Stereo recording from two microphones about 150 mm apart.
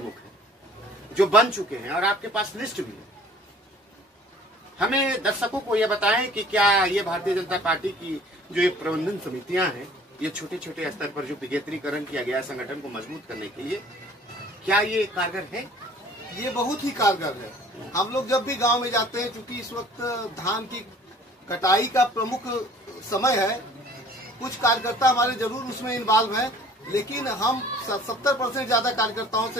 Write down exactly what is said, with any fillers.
Book है जो बन चुके हैं और आपके पास लिस्ट भी है। हमें दर्शकों को यह बताएं कि क्या ये भारतीय जनता पार्टी की जो ये प्रबंधन समितियां हैं, ये छोटे छोटे स्तर पर जो विकेंद्रीकरण किया गया संगठन को मजबूत करने के लिए, क्या ये कारगर है? ये बहुत ही कारगर है। हम लोग जब भी गांव में जाते हैं, चूंकि इस वक्त धान की कटाई का प्रमुख समय है, कुछ कार्यकर्ता हमारे जरूर उसमें इन्वॉल्व हैं, लेकिन हम सत्तर परसेंट ज्यादा कार्यकर्ताओं से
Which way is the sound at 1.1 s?
5° right (ahead or behind).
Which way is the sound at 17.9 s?
20° left (ahead or behind).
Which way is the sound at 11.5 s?
5° right (ahead or behind).